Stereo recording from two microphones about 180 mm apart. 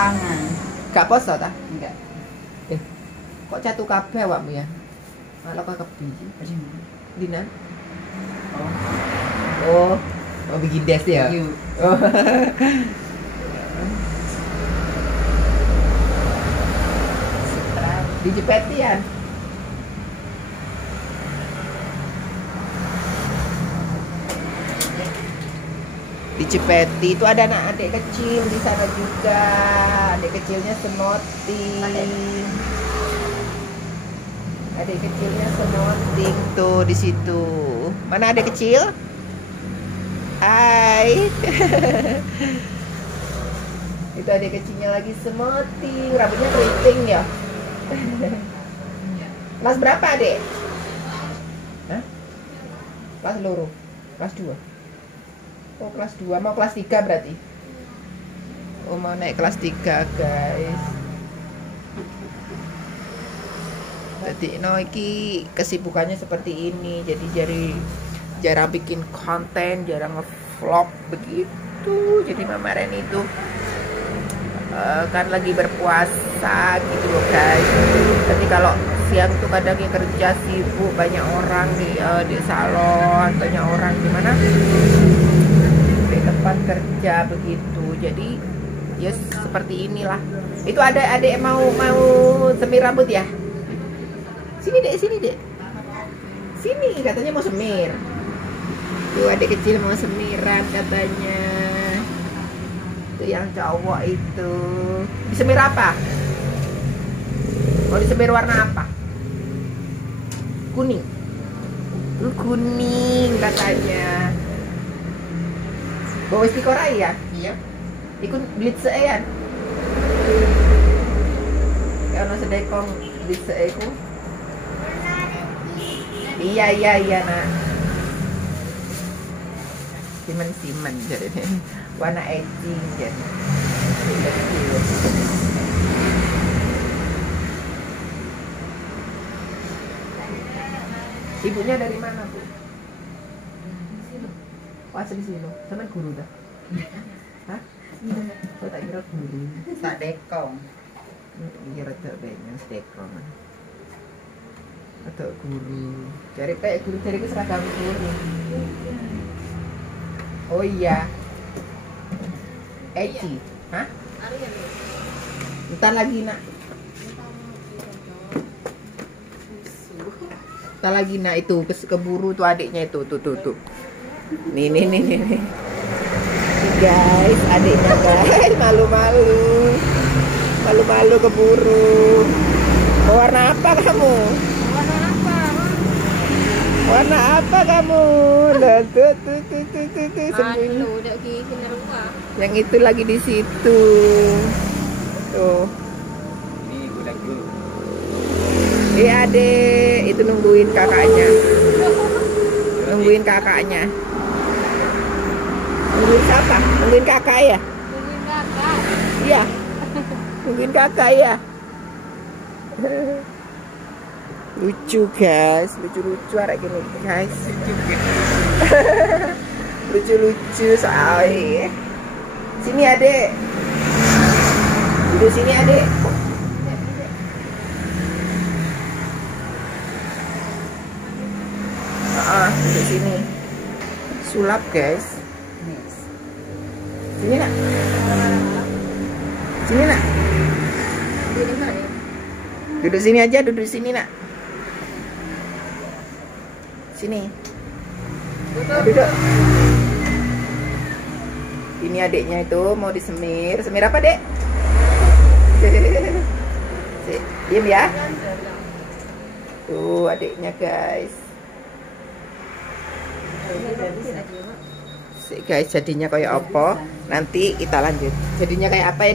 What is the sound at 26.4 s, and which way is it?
Speech, 40° left (ahead or behind).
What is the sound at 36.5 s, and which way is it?
Speech, 45° left (ahead or behind).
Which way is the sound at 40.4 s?
40° left (ahead or behind).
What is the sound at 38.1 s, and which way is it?
Speech, 40° left (ahead or behind).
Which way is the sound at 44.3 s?
35° left (ahead or behind).